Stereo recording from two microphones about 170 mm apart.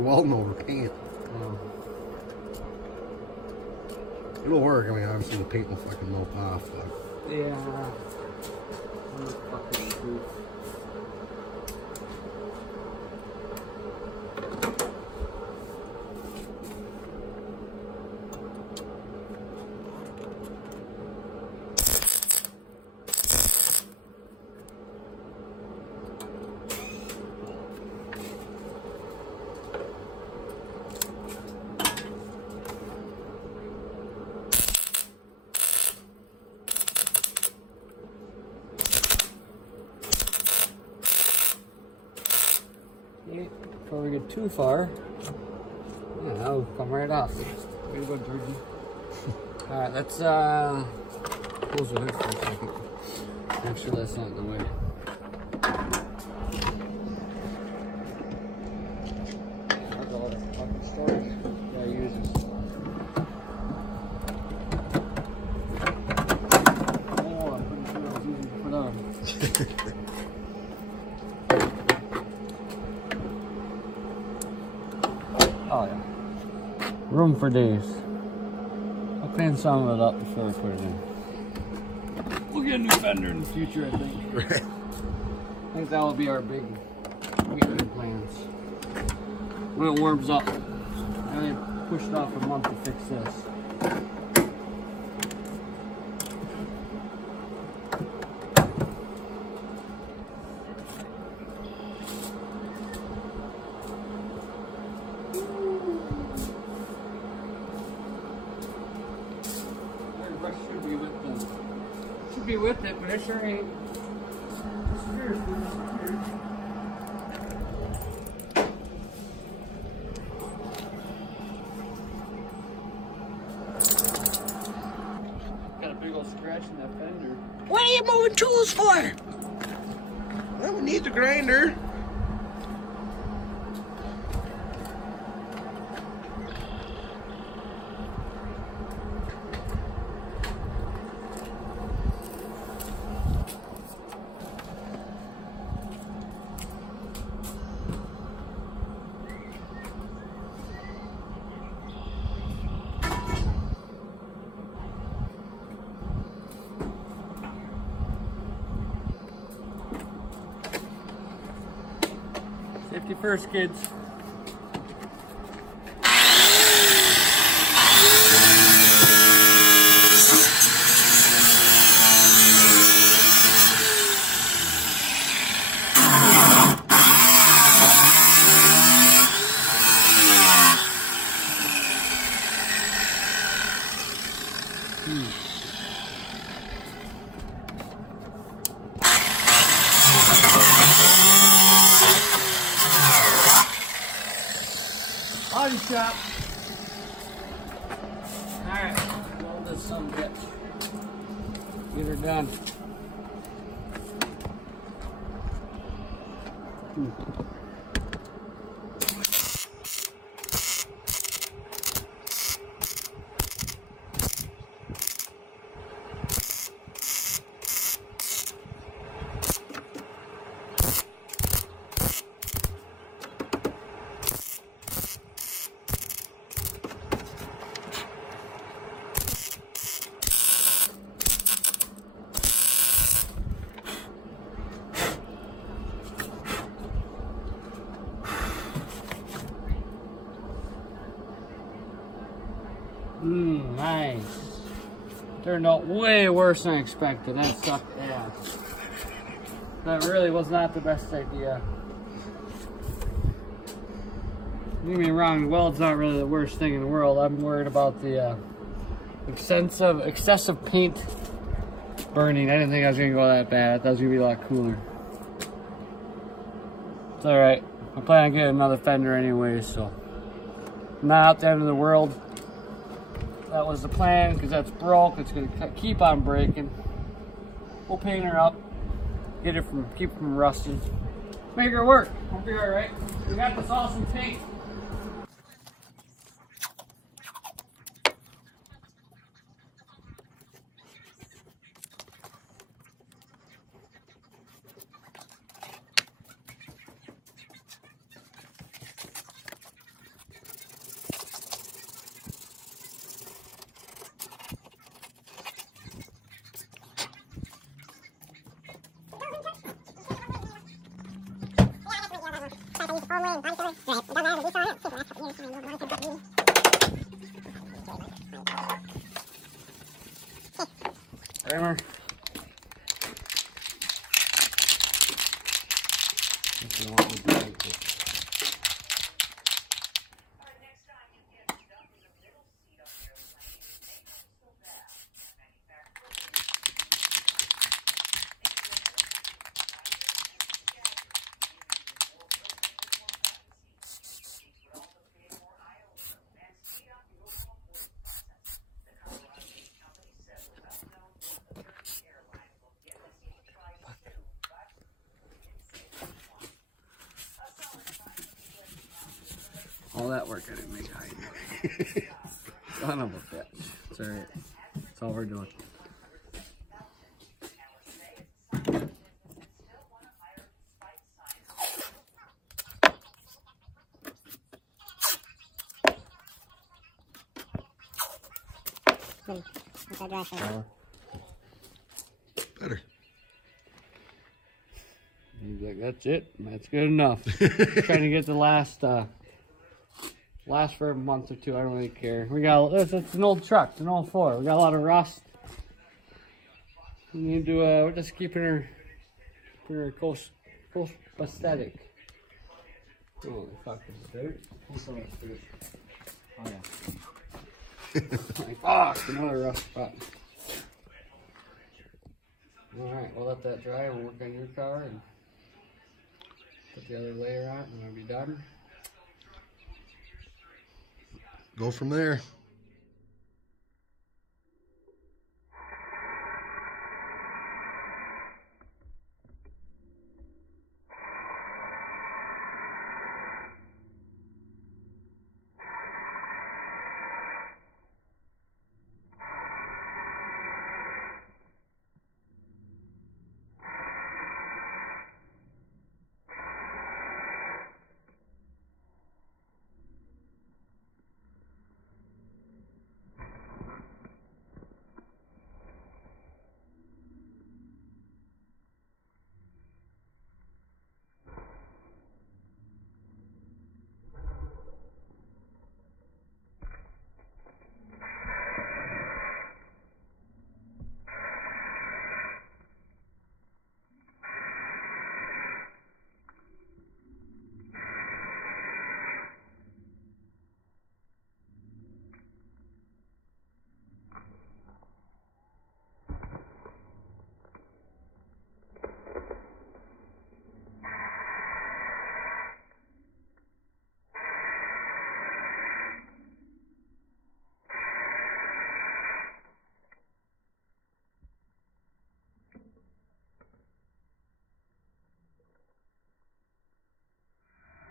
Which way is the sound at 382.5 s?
Centre (ahead or behind).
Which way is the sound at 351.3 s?
Centre (ahead or behind).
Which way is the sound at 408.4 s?
25° right (ahead or behind).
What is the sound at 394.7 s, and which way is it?
Speech, 55° right (ahead or behind).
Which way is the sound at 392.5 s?
45° right (ahead or behind).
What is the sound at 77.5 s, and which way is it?
Speech, 30° right (ahead or behind).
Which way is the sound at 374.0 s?
5° right (ahead or behind).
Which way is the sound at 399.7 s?
45° right (ahead or behind).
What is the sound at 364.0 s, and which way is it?
Music, 10° right (ahead or behind).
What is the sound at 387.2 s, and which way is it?
Speech, centre (ahead or behind).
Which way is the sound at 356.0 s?
Centre (ahead or behind).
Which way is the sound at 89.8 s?
Centre (ahead or behind).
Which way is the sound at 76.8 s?
10° right (ahead or behind).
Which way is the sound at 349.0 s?
10° right (ahead or behind).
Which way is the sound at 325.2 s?
5° right (ahead or behind).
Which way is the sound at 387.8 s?
55° right (ahead or behind).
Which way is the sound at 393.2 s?
25° right (ahead or behind).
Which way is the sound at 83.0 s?
50° right (ahead or behind).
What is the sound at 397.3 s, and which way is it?
Speech, 60° right (ahead or behind).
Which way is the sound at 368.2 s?
10° left (ahead or behind).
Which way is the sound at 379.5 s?
Centre (ahead or behind).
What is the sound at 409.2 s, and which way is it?
Speech, 50° right (ahead or behind).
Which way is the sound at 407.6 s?
Centre (ahead or behind).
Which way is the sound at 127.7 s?
5° right (ahead or behind).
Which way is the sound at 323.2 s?
20° right (ahead or behind).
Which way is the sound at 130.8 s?
Centre (ahead or behind).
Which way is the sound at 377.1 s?
Centre (ahead or behind).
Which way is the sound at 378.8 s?
Centre (ahead or behind).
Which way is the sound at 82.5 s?
50° right (ahead or behind).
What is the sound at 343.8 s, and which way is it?
Rub, 20° right (ahead or behind).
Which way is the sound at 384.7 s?
50° right (ahead or behind).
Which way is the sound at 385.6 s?
55° right (ahead or behind).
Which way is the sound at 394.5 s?
45° right (ahead or behind).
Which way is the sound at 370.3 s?
10° right (ahead or behind).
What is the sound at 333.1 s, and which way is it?
Rub, 10° right (ahead or behind).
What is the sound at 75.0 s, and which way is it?
Printer, 30° left (ahead or behind).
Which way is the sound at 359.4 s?
5° right (ahead or behind).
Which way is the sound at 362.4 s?
5° right (ahead or behind).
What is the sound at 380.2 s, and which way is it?
Speech, centre (ahead or behind).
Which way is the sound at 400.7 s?
65° right (ahead or behind).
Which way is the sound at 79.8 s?
35° right (ahead or behind).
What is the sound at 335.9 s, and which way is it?
Computer keyboard, 10° right (ahead or behind).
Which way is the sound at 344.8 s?
10° right (ahead or behind).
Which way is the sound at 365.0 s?
10° right (ahead or behind).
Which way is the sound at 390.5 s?
55° right (ahead or behind).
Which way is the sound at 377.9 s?
10° right (ahead or behind).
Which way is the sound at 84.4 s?
15° right (ahead or behind).